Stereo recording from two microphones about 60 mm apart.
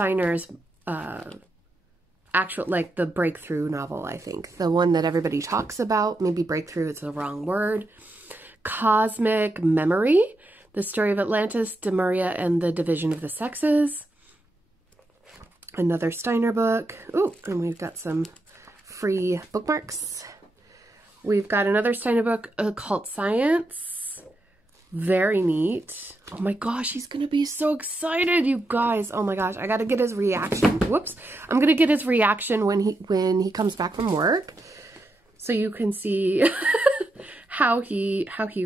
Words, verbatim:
Steiner's uh, actual, like the breakthrough novel, I think. The one that everybody talks about. Maybe breakthrough is the wrong word. Cosmic Memory, The Story of Atlantis, Demuria, and the Division of the Sexes. Another Steiner book. Ooh, and we've got some free bookmarks. We've got another Steiner book, Occult Science. Very neat. Oh my gosh, he's gonna be so excited, you guys. Oh my gosh, I gotta get his reaction. Whoops. I'm gonna get his reaction when he when he comes back from work, so you can see how he how he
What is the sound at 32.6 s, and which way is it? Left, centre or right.
Speech, right.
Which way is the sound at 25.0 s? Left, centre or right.
Right.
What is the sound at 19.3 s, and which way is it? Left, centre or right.
Speech, right.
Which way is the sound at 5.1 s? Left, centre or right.
Right.